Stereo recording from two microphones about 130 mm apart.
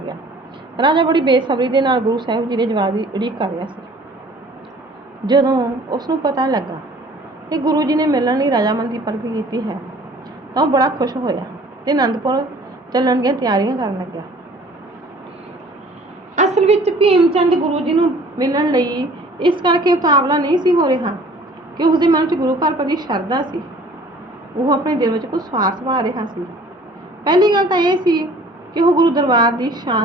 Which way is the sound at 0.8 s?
40° right (ahead or behind).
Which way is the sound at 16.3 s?
65° right (ahead or behind).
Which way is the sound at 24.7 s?
35° right (ahead or behind).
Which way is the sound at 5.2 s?
35° right (ahead or behind).